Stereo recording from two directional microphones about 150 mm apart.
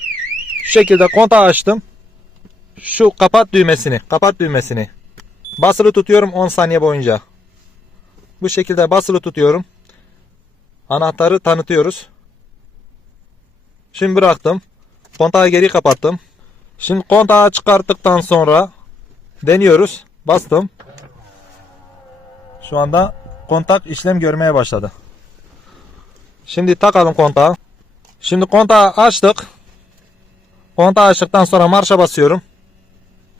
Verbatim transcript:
Şu şekilde kontağı açtım. Şu kapat düğmesini, kapat düğmesini basılı tutuyorum on saniye boyunca. Bu şekilde basılı tutuyorum. Anahtarı tanıtıyoruz. Şimdi bıraktım. Kontağı geri kapattım. Şimdi kontağı çıkarttıktan sonra deniyoruz. Bastım. Şu anda kontak işlem görmeye başladı. Şimdi takalım kontağı. Şimdi kontağı açtık. Kontağı açtıktan sonra marşa basıyorum.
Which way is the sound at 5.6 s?
10° left (ahead or behind).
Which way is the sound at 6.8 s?
5° left (ahead or behind).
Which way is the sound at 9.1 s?
Centre (ahead or behind).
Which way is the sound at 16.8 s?
10° left (ahead or behind).